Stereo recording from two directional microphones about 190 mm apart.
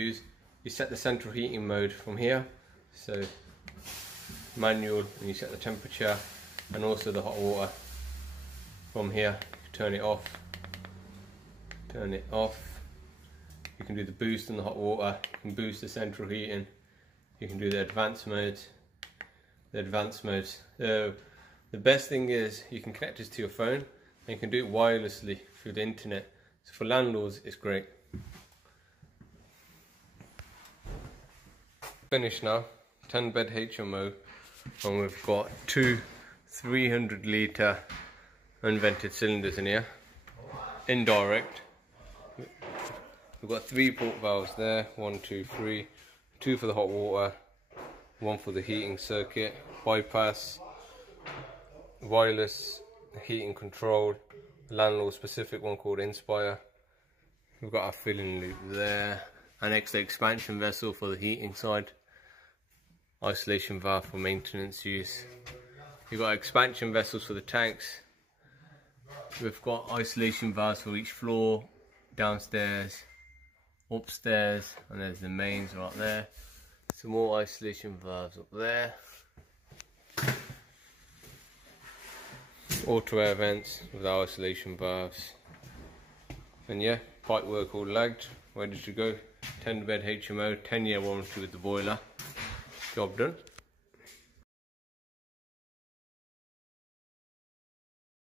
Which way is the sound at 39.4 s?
Centre (ahead or behind).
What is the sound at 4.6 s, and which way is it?
Speech, 5° right (ahead or behind).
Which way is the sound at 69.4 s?
5° right (ahead or behind).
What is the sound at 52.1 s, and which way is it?
Speech, 10° right (ahead or behind).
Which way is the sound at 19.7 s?
5° right (ahead or behind).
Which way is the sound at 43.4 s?
10° right (ahead or behind).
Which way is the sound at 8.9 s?
5° right (ahead or behind).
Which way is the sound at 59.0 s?
15° right (ahead or behind).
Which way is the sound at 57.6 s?
10° right (ahead or behind).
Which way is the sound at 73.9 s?
10° right (ahead or behind).